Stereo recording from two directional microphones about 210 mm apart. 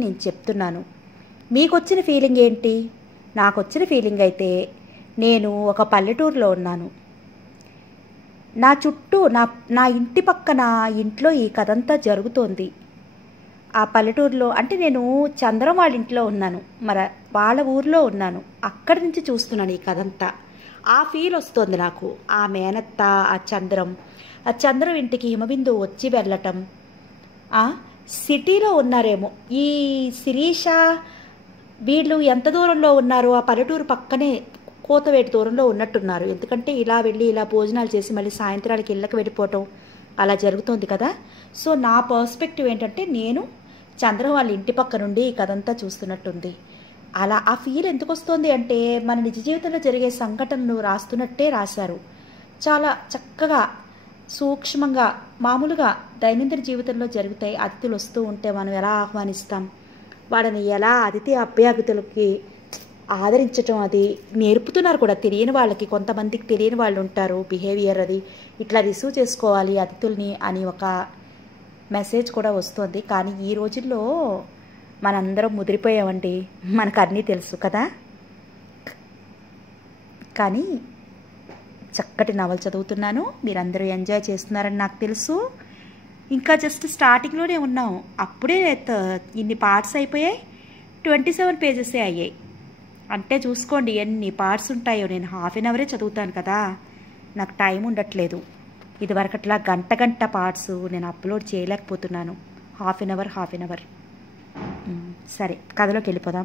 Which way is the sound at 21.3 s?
30° left (ahead or behind).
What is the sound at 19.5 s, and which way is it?
A woman's voice, 40° left (ahead or behind).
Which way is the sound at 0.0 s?
15° left (ahead or behind).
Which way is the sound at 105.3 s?
10° left (ahead or behind).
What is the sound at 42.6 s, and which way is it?
A woman's voice, 25° left (ahead or behind).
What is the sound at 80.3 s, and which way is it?
A woman's voice, 15° left (ahead or behind).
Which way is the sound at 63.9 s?
20° left (ahead or behind).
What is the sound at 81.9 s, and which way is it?
A woman's voice, 10° left (ahead or behind).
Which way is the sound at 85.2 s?
10° left (ahead or behind).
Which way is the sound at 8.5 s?
10° left (ahead or behind).